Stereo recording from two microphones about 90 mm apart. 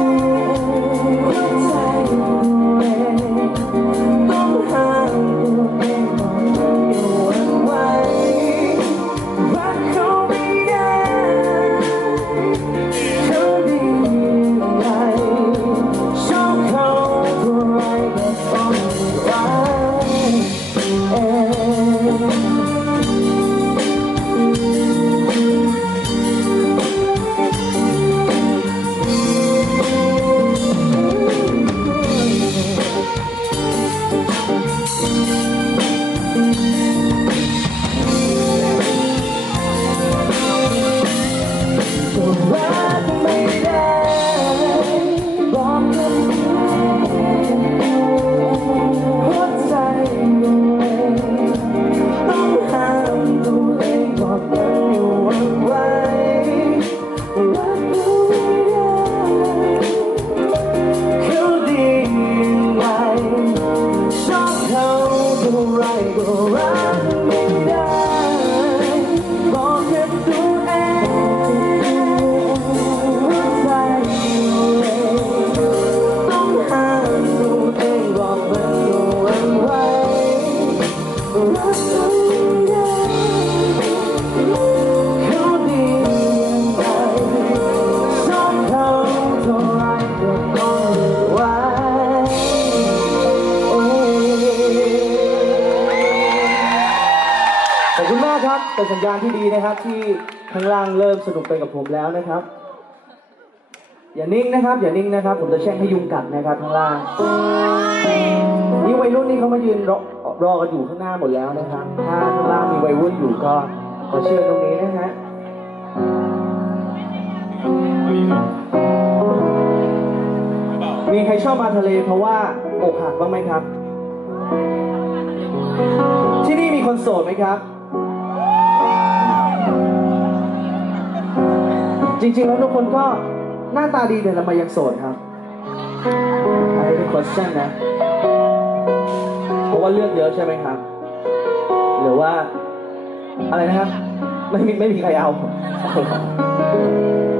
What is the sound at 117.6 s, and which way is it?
Music, 15° right (ahead or behind).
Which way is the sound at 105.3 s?
15° right (ahead or behind).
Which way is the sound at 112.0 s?
10° right (ahead or behind).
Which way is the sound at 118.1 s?
5° right (ahead or behind).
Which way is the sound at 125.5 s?
20° right (ahead or behind).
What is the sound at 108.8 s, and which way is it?
A man's voice, 5° right (ahead or behind).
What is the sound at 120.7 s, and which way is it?
Speech, 10° right (ahead or behind).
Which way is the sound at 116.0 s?
20° right (ahead or behind).